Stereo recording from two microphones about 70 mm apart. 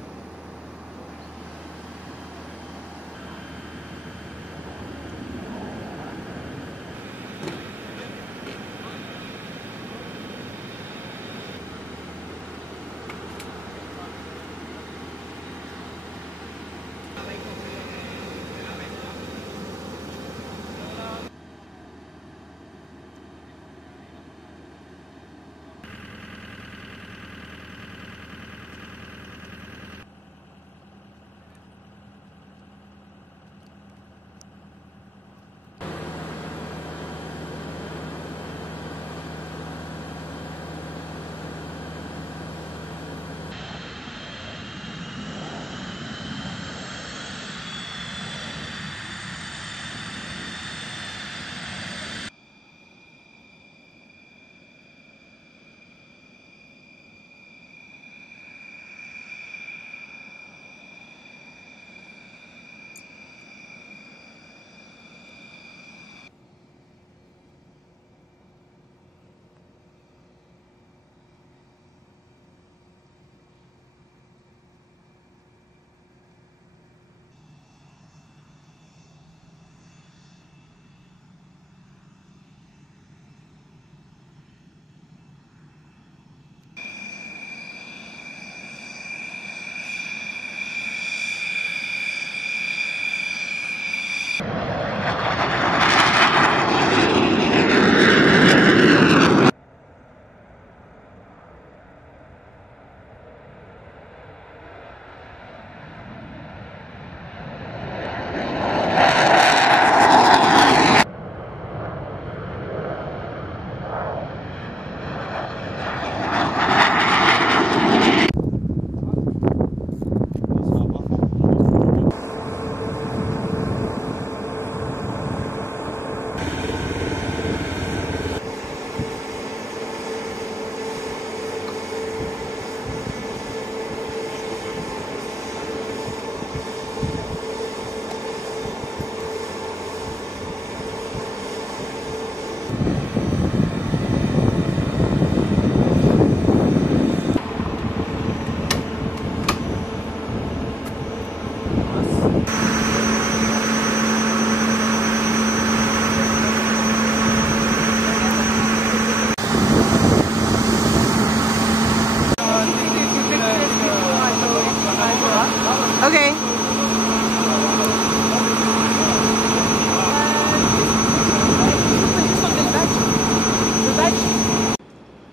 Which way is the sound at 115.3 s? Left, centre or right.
Centre.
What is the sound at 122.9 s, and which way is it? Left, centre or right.
Vehicle, left.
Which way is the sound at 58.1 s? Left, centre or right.
Centre.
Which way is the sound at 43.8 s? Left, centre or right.
Centre.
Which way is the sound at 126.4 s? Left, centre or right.
Right.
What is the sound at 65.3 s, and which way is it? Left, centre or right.
Vehicle, centre.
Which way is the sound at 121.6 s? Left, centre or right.
Left.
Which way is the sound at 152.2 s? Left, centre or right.
Right.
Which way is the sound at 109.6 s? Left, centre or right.
Centre.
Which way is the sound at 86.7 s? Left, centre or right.
Centre.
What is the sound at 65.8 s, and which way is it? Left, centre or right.
Train, centre.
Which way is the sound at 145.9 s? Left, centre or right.
Right.